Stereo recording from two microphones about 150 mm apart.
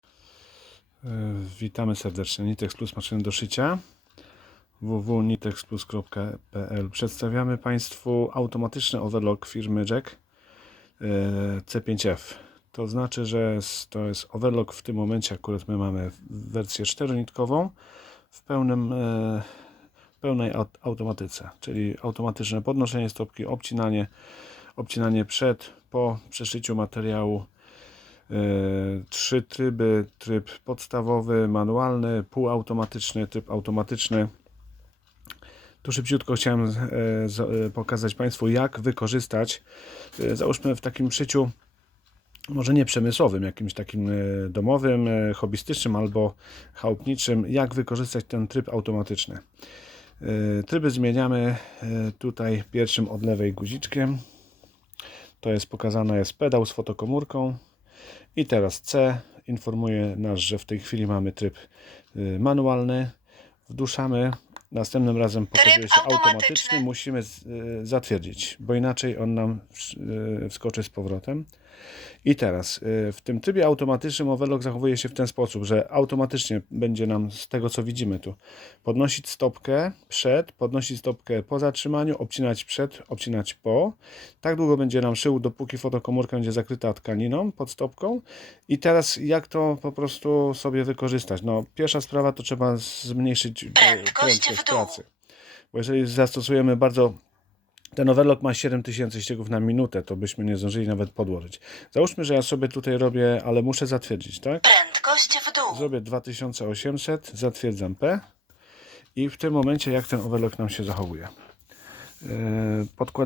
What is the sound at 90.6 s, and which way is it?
Speech, centre (ahead or behind).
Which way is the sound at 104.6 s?
30° right (ahead or behind).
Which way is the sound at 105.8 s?
5° left (ahead or behind).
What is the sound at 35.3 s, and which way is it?
Speech, 5° left (ahead or behind).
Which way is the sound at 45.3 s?
Centre (ahead or behind).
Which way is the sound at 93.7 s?
35° right (ahead or behind).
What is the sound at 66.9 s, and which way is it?
Speech, centre (ahead or behind).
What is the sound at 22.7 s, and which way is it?
Speech, centre (ahead or behind).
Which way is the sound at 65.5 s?
30° right (ahead or behind).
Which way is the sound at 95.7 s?
Centre (ahead or behind).